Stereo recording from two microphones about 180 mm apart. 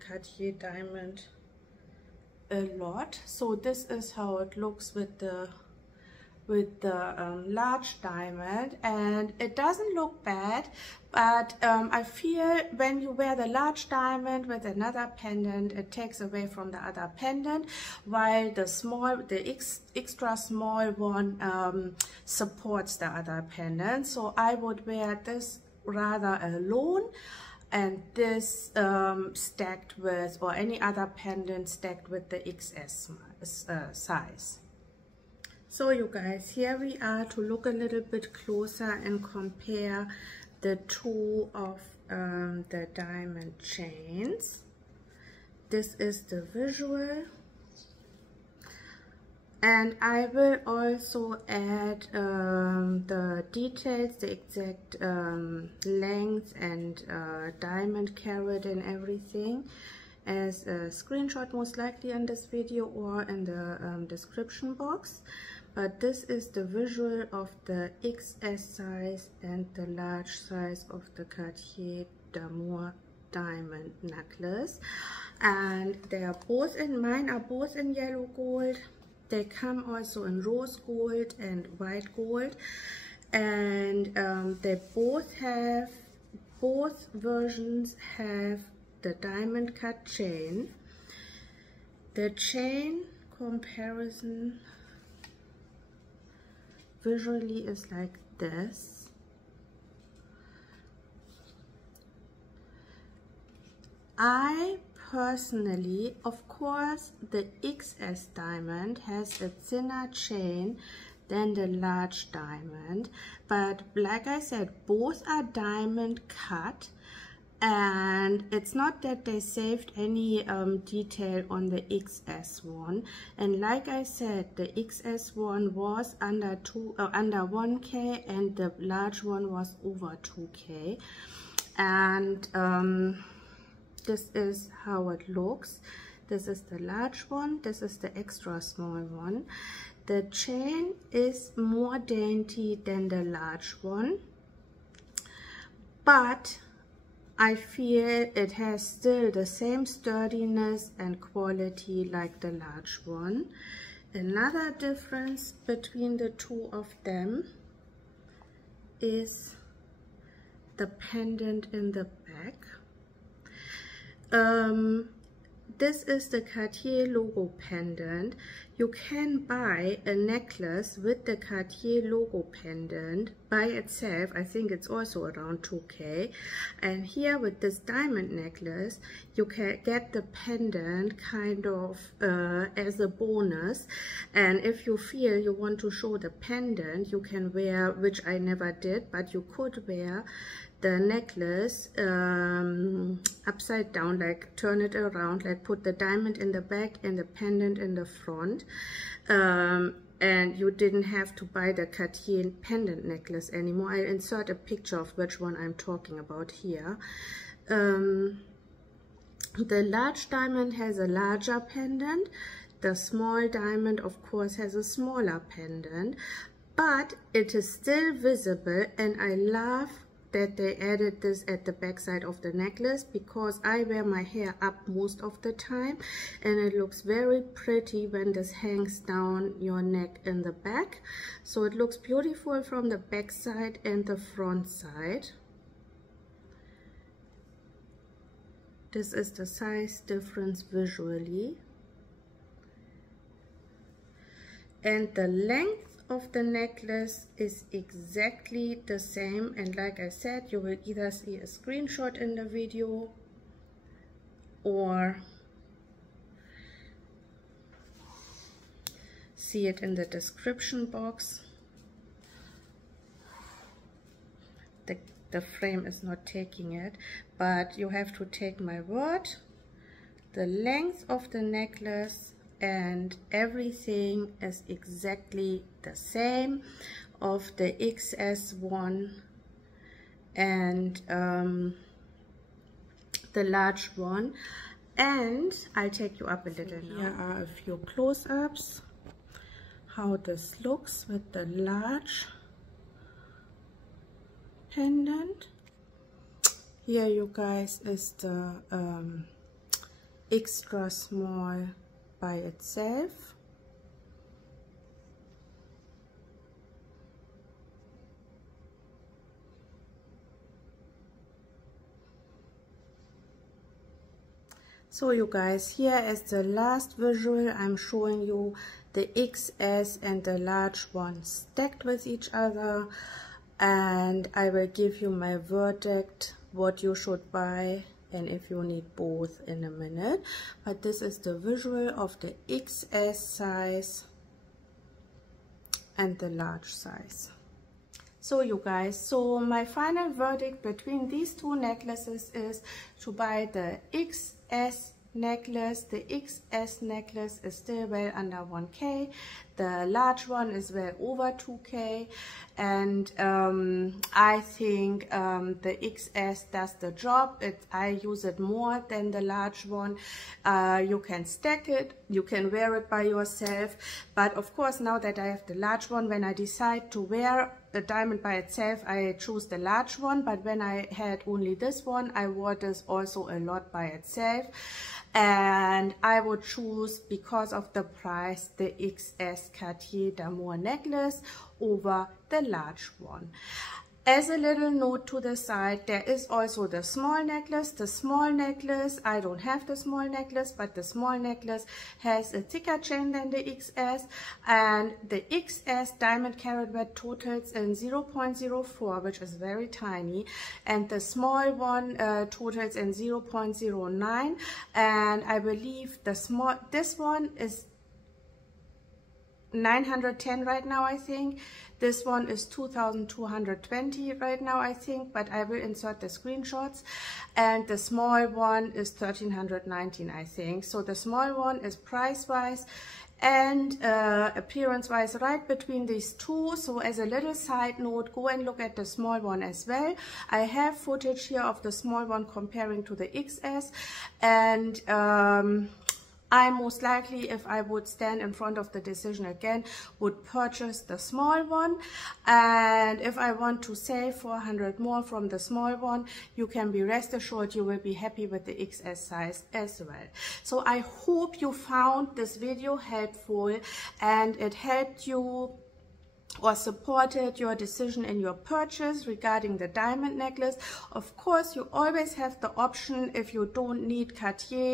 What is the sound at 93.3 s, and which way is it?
A woman's voice, 10° right (ahead or behind).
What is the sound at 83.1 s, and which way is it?
Speech, 5° right (ahead or behind).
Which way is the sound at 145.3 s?
5° right (ahead or behind).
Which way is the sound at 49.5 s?
5° right (ahead or behind).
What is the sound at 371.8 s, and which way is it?
Speech, 5° left (ahead or behind).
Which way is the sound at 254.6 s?
5° right (ahead or behind).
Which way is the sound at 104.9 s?
5° right (ahead or behind).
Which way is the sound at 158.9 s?
10° right (ahead or behind).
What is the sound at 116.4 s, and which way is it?
A woman's voice, 5° right (ahead or behind).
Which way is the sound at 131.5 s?
5° right (ahead or behind).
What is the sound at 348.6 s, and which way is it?
A woman's voice, 5° left (ahead or behind).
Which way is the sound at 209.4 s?
5° right (ahead or behind).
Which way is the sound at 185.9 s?
5° right (ahead or behind).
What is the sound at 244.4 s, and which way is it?
Speech, 5° right (ahead or behind).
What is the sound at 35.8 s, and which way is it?
A woman's voice, 5° right (ahead or behind).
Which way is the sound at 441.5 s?
Centre (ahead or behind).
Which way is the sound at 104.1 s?
10° right (ahead or behind).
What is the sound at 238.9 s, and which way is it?
Speech, 5° right (ahead or behind).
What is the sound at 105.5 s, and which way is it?
Speech, 5° right (ahead or behind).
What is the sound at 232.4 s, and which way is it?
Speech, centre (ahead or behind).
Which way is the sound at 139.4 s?
5° right (ahead or behind).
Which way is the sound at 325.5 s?
20° left (ahead or behind).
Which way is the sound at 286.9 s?
35° left (ahead or behind).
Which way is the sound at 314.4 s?
15° left (ahead or behind).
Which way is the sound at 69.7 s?
5° right (ahead or behind).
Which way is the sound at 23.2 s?
Centre (ahead or behind).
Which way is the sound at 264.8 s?
5° right (ahead or behind).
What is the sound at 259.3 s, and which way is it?
Speech, 5° right (ahead or behind).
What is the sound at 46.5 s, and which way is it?
Speech, 10° right (ahead or behind).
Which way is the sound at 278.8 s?
Centre (ahead or behind).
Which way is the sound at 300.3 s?
20° left (ahead or behind).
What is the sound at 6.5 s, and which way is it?
A woman's voice, 5° left (ahead or behind).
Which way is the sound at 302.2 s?
20° left (ahead or behind).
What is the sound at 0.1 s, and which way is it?
A woman's voice, 5° left (ahead or behind).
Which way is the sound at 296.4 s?
20° left (ahead or behind).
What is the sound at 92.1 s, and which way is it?
Speech, 5° right (ahead or behind).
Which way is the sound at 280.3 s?
Centre (ahead or behind).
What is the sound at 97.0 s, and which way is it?
A woman's voice, 10° right (ahead or behind).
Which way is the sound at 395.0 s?
Centre (ahead or behind).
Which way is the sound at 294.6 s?
30° left (ahead or behind).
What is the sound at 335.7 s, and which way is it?
Speech, 25° left (ahead or behind).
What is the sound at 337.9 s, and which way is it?
Speech, 5° left (ahead or behind).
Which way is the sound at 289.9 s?
30° left (ahead or behind).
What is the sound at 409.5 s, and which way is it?
A woman's voice, centre (ahead or behind).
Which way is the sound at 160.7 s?
10° right (ahead or behind).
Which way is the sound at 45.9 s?
5° right (ahead or behind).